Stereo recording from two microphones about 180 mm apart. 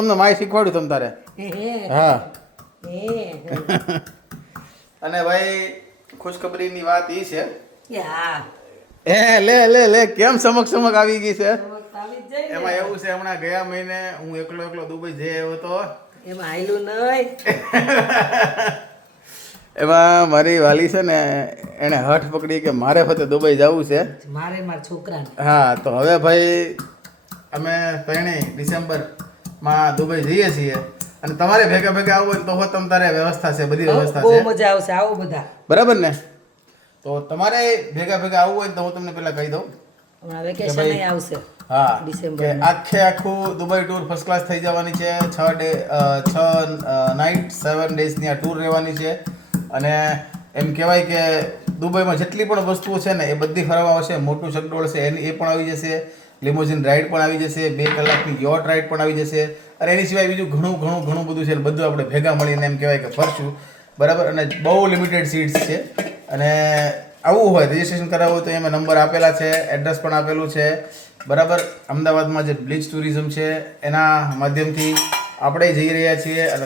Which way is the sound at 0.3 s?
10° right (ahead or behind).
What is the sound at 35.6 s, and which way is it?
Speech, 15° right (ahead or behind).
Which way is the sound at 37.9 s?
25° right (ahead or behind).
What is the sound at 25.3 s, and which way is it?
Speech, 25° right (ahead or behind).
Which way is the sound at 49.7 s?
15° right (ahead or behind).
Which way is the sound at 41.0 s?
40° right (ahead or behind).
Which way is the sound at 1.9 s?
50° right (ahead or behind).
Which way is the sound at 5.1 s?
15° right (ahead or behind).